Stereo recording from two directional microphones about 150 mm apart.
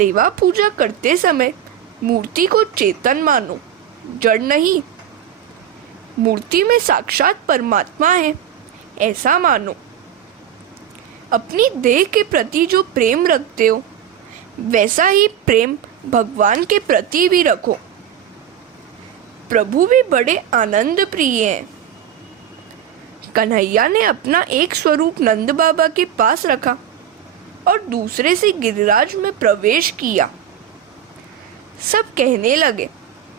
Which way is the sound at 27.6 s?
80° right.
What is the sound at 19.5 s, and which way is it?
A woman's voice, 65° right (ahead or behind).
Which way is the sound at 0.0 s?
65° right (ahead or behind).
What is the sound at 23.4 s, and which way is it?
Speech, 70° right (ahead or behind).